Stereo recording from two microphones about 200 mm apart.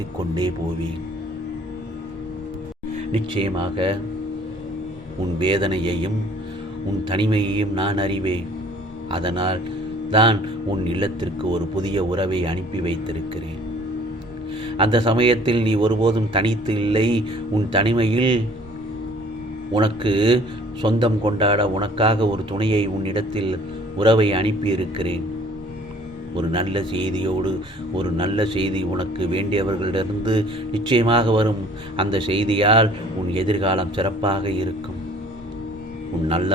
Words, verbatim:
கொண்டே போவேன். நிச்சயமாக உன் வேதனையையும் உன் தனிமையையும் நான் அறிவேன். அதனால் தான் உன் இல்லத்திற்கு ஒரு புதிய உறவை அனுப்பி வைத்திருக்கிறேன். அந்த சமயத்தில் நீ ஒருபோதும் தனித்து இல்லை. உன் தனிமையில் உனக்கு சொந்தம் கொண்டாட உனக்காக ஒரு துணையை உன்னிடத்தில் உறவை அனுப்பியிருக்கிறேன். ஒரு நல்ல செய்தியோடு ஒரு நல்ல செய்தி உனக்கு வேண்டியவர்களிடமிருந்து நிச்சயமாக வரும். அந்த செய்தியால் உன் எதிர்காலம் சிறப்பாக இருக்கும். உன் நல்ல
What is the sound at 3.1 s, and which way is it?
A man's voice, 25° right (ahead or behind).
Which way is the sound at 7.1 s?
25° right (ahead or behind).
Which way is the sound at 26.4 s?
25° right (ahead or behind).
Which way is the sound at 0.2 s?
20° right (ahead or behind).